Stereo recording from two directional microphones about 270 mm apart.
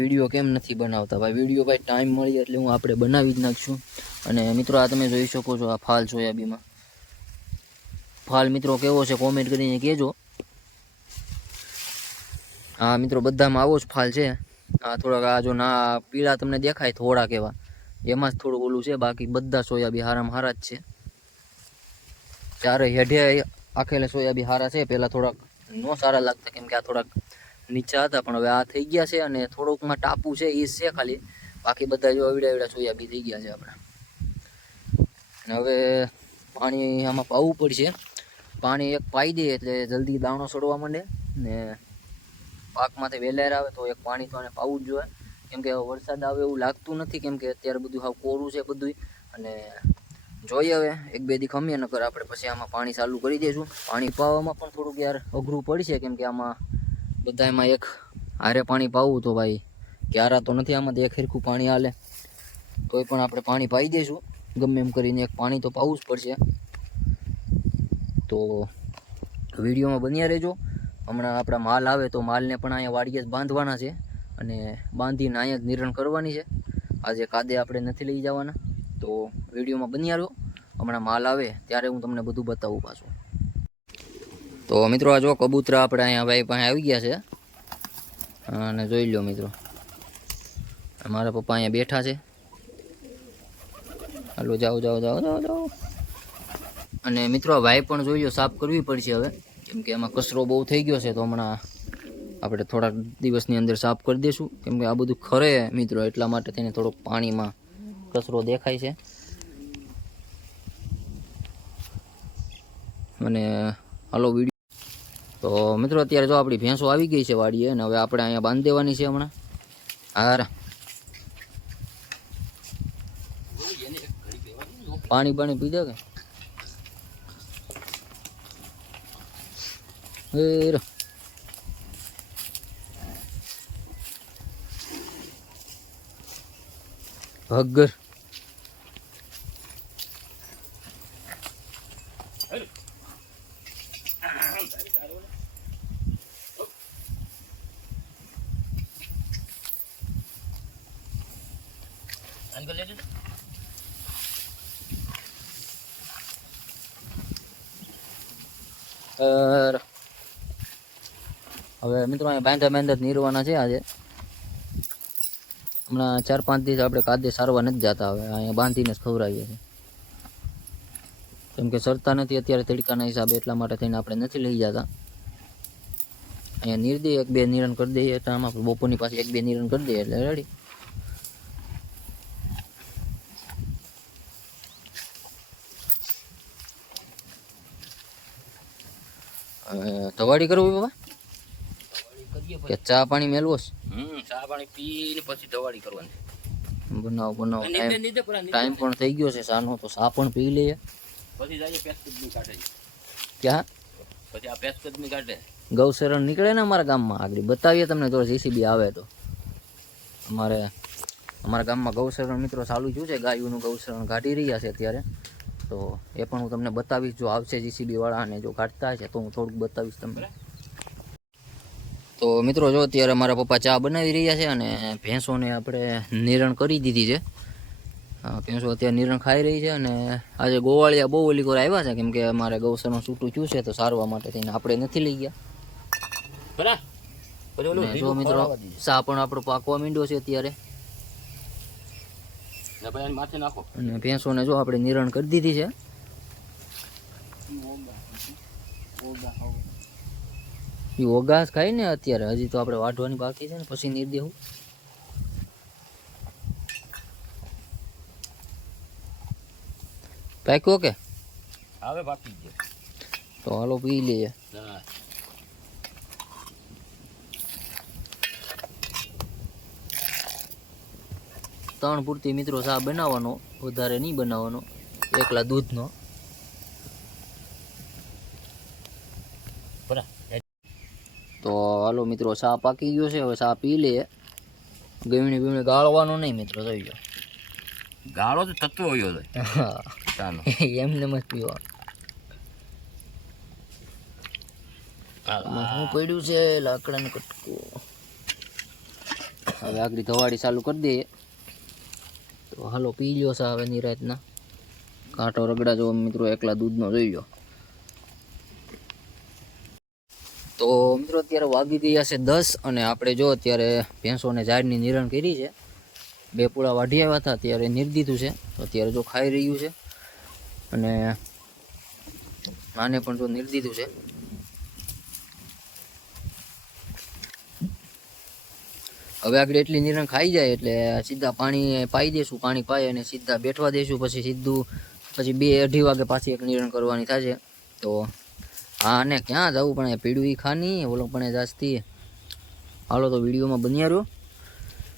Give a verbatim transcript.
Video કેમ નથી બનાવતા ભાઈ? વિડીયો ભાઈ ટાઈમ મળી એટલે હું આપણે બનાવી જ નાખશું. અને મિત્રો આ તમે જોઈ શકો છો આ ફાલ સોયાબીનમાં. ફાલ મિત્રો કેવો છે કોમેન્ટ કરીને કહેજો. હા મિત્રો બધામાં આવો જ ફાલ છે. આ થોડાક આ જો ના પીળા તમને દેખાય થોડાક એવા એમાં જ થોડું ઓલું છે, બાકી બધા સોયાબી હારામાં હારા જ છે. ચારે હેઠે આખેલા સોયાબી હારા છે. પહેલાં થોડાક નો સારા લાગતા કેમ કે આ થોડાક નીચા હતા, પણ હવે આ થઈ ગયા છે. અને થોડુંકમાં ટાપુ છે એ છે ખાલી, બાકી બધા જો અવડા અવડા સોયાબી થઈ ગયા છે આપણા. અને હવે પાણી આમાં પાવું પડશે. પાણી એક પાઈ દે એટલે જલ્દી દાણો સડવા માંડે ને પાકમાંથી વેલાર આવે. તો એક પાણી તો આને પાવું જ જોઈએ કેમ કે વરસાદ આવે એવું લાગતું નથી, કેમ કે અત્યારે બધું હાવ કોરું છે બધું. અને જોઈએ હવે એક બે દી ખમીએ નકર આપણે પછી આમાં પાણી ચાલુ કરી દઈશું. પાણી પાવામાં પણ થોડુંક યાર અઘરું પડશે કેમ કે આમાં બધામાં એક હારે પાણી પાવું તો ભાઈ ક્યારા તો નથી આમાં એક હરખું પાણી હાલે. તોય પણ આપણે પાણી પાઈ દઈશું ગમે એમ કરીને, એક પાણી તો પાવું જ પડશે. તો વિડીયોમાં બન્યા રહેજો. હમણાં આપણા માલ આવે તો માલને પણ અહીંયા વાડીએ જ બાંધવાના છે અને બાંધીને અહીંયા જ નિરણ કરવાની છે. આજે કાદે આપણે નથી લઈ જવાના. તો વિડીયોમાં બન્યા રહો. હમણાં માલ આવે ત્યારે હું તમને બધું બતાવું પાછું. તો મિત્રો આ જો કબૂતરા આપણે અહીંયા ભાઈ પાસે આવી ગયા છે અને જોઈ લો મિત્રો મારા પપ્પા અહીંયા બેઠા છે. હાલો જાઓ જાઓ જાઓ જાઓ જાઓ. અને મિત્રો આ ભાઈ પણ જોઈ લો સાફ કરવી પડશે હવે કેમ કે એમાં કચરો બહુ થઈ ગયો છે. તો હમણાં આપણે થોડાક દિવસની અંદર સાફ કરી દઈશું કેમ કે આ બધું ખરે મિત્રો, એટલા માટે થઈને થોડુંક પાણીમાં કચરો દેખાય છે. અને હાલો વિડીયો. તો મિત્રો અત્યારે જો આપણી ભેંસો આવી ગઈ છે વાડીએ અને હવે આપણે અહીંયા બાંધી દેવાની છે હમણાં. હારા પાણી પાણી પી દે કે ભગર હવે મિત્રો અહીંયા બાંધા બાંધા જ નીરવાના છે. આજે હમણાં ચાર પાંચ દિવસ આપણે કાદે સારવા નથી જતા, હવે અહીંયા બાંધીને જ ખવડાવીએ છીએ કેમ કે સરતા નથી અત્યારે તડકાના હિસાબે, એટલા માટે થઈને આપણે નથી લઈ જતા. અહીંયા નીર દઈએ એક બે નિરણ કરી દઈએ એટલે આમાં બપોરની પાસે એક બે નિરણ કરી દઈએ એટલે રેડી. તવાડી કરવું બાબા કે ચા પાણી મેલવો છે? હમ ચા પાણી પીને પછી તવાડી કરવાની. બનાવો બનાવો, ટાઈમ પણ થઈ ગયો છે સાનો, તો ચા પણ પી લઈએ પછી જઈએ પેસ્કદમી કાઢે. ક્યાં? પછી આ પેસ્કદમી કાઢે ગૌશરણ નીકળે ને અમારા ગામમાં. આગળ બતાવીએ તમને જો જીસીબી આવે તો. અમારે અમારા ગામમાં ગૌશરણ મિત્રો ચાલુ થયું છે, ગાયોનું ગૌશરણ કાઢી રહ્યા છે અત્યારે. તો એ પણ હું તમને બતાવીશ જો આવશે જીસીબી વાળા, અને જો કાઢતા હશે તો હું થોડુંક બતાવીશ તમને. તો મિત્રો જો અત્યારે મારા પપ્પા ચા બનાવી રહ્યા છે, અને ભેંસોને આપણે નિરણ કરી દીધી છે. ભેંસો અત્યારે નિરણ ખાઈ રહી છે. અને આજે ગોવાળિયા બહુ ઓલી કોર આવ્યા છે, કેમ કે અમારે ગૌશરણ છૂટું થયું છે તો સારવા માટે થઈને આપણે નથી લઈ ગયા. જો મિત્રો ચા પણ આપણો પાકવા માંડ્યો છે અત્યારે. અને ભેંસોને જો આપણે નિરણ કરી દીધી છે. એ ઓગાસ ખાય ને અત્યારે, હજી તો આપણે વાઢવાની બાકી છે ને પછી નીર દેવું. પાક્યો કે હવે બાકી છે તો હાલો પી લઈએ. ત્રણ પૂરતી મિત્રો ચા બનાવવાનો, વધારે નહીં બનાવવાનો, એકલા દૂધનો. તો હાલો મિત્રો ચા પાકી ગયો છે, હવે ચા પી લઈએ. ગમીને ગમીને ગાળવાનો નહીં મિત્રો, જોઈ જાઓ. ગાળો તો તત્વ હોય હા ચાલો એમને મત પીવા. શું પડ્યું છે? લાકડાનો કટકો. હવે આગળ ધવાડી ચાલુ કરી દઈએ. તો હાલો પી લ્યો સા હવે નિરાતના. કાંટો રગડા જો મિત્રો એકલા દૂધનો જોઈ લો. તો મિત્રો અત્યારે વાગી ગયા છે દસ, અને આપણે જો અત્યારે ભેંસોને ઝાડની નિરણ કરી છે. બે પૂળા વાઢી આવ્યા હતા, અત્યારે નીર દીધું છે. તો અત્યારે જો ખાઈ રહ્યું છે, અને આને પણ જો નીર દીધું છે. હવે આગળ એટલી નિરણ ખાઈ જાય એટલે સીધા પાણી પાઈ દઈશું. પાણી પાઈ અને સીધા બેઠવા દઈશું. પછી સીધું પછી બે અઢી વાગે પાછી એક નિરણ કરવાની થશે. તો હા ને ક્યાં જવું પણ પીડું ખાની ઓલો પણ જાસ્તી. હાલો તો વિડીયોમાં બન્યા રહ્યો.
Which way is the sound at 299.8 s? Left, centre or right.
Centre.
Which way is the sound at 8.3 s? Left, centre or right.
Centre.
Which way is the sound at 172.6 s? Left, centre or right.
Centre.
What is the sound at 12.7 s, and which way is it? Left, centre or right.
Speech, centre.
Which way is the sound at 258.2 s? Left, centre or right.
Left.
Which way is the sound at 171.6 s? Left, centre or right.
Centre.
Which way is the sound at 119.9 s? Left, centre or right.
Centre.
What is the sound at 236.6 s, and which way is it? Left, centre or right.
Goat, left.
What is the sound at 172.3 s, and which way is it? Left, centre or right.
Speech, centre.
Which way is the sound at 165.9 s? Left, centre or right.
Centre.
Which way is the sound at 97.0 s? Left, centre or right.
Centre.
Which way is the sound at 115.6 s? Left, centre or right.
Centre.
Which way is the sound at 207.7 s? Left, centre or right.
Centre.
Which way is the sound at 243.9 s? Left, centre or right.
Centre.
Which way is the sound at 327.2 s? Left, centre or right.
Centre.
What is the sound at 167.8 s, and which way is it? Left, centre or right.
Speech, centre.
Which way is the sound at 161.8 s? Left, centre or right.
Centre.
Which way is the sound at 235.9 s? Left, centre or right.
Centre.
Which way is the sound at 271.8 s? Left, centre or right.
Centre.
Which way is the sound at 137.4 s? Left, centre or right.
Centre.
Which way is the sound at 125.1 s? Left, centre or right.
Centre.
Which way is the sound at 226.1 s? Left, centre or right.
Centre.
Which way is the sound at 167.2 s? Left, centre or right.
Centre.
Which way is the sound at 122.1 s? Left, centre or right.
Left.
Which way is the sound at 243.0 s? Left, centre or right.
Centre.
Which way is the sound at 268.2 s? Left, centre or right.
Centre.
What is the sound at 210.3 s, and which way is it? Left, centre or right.
Speech, centre.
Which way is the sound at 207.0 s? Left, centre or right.
Centre.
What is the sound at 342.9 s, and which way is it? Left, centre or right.
Speech, centre.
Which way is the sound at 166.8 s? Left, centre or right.
Centre.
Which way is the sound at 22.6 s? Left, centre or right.
Centre.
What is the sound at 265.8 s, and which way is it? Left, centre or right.
Stir, centre.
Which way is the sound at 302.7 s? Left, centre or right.
Centre.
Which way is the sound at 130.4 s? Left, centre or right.
Centre.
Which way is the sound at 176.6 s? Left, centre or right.
Centre.